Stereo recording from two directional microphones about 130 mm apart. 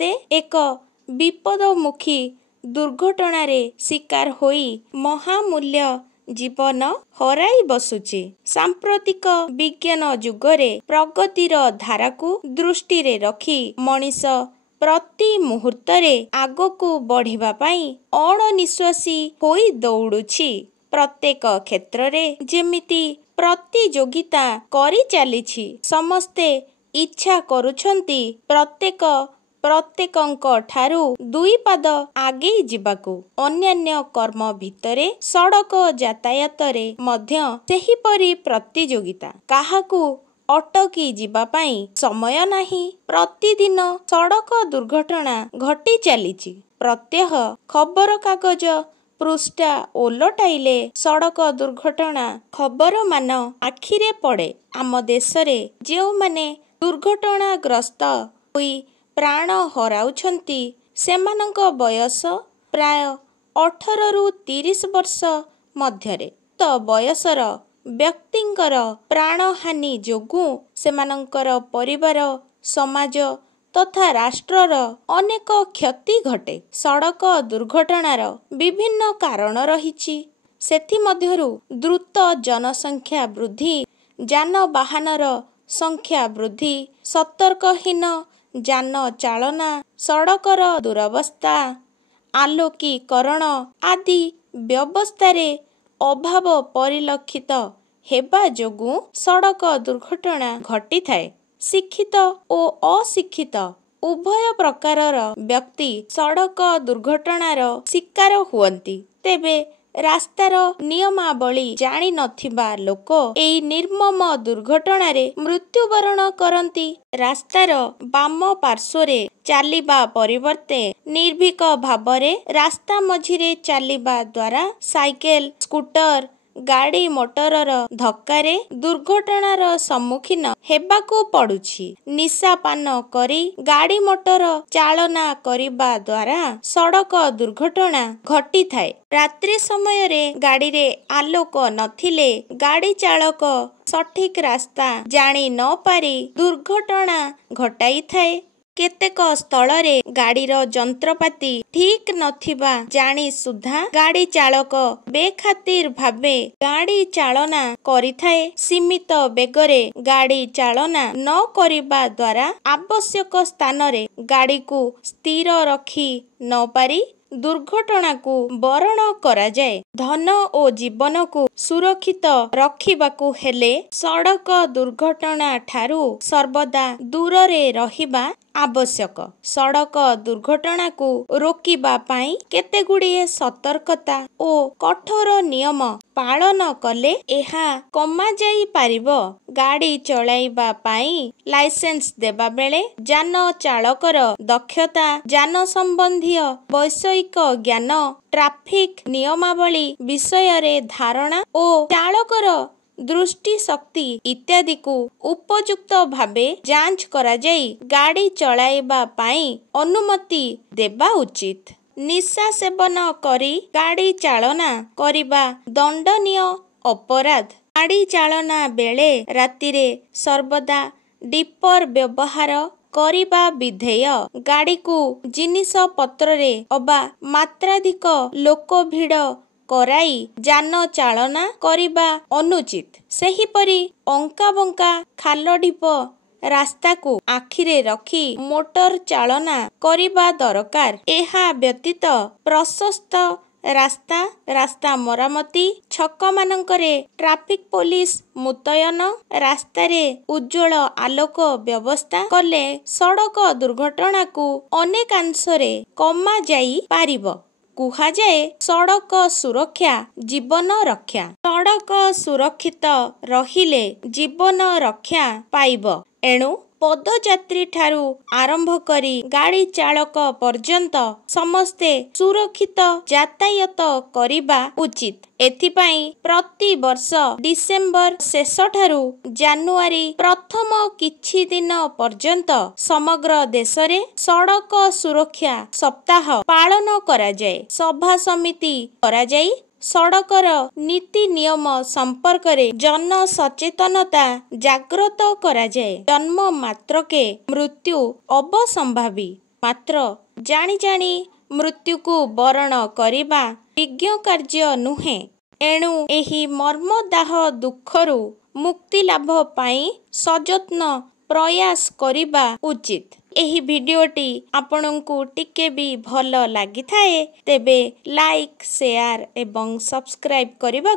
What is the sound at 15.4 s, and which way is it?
Speech, 40° left (ahead or behind).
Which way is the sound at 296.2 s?
35° left (ahead or behind).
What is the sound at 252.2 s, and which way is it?
A woman's voice, 45° left (ahead or behind).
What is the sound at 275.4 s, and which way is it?
Speech, 50° left (ahead or behind).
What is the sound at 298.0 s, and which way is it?
A woman's voice, 45° left (ahead or behind).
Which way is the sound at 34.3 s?
30° left (ahead or behind).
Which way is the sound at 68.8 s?
45° left (ahead or behind).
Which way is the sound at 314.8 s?
35° left (ahead or behind).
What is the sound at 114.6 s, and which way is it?
A child's voice, 40° left (ahead or behind).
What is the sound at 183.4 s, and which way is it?
A child's voice, 45° left (ahead or behind).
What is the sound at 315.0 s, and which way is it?
A woman's voice, 50° left (ahead or behind).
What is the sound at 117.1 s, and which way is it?
A woman's voice, 55° left (ahead or behind).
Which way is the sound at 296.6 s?
50° left (ahead or behind).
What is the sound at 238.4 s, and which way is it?
A woman's voice, 35° left (ahead or behind).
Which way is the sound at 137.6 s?
40° left (ahead or behind).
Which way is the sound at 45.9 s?
40° left (ahead or behind).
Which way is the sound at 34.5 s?
45° left (ahead or behind).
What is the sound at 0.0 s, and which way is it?
A woman's voice, 50° left (ahead or behind).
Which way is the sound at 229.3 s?
45° left (ahead or behind).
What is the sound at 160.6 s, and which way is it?
A woman's voice, 55° left (ahead or behind).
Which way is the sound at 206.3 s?
50° left (ahead or behind).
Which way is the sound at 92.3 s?
45° left (ahead or behind).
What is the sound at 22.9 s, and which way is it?
A woman's voice, 50° left (ahead or behind).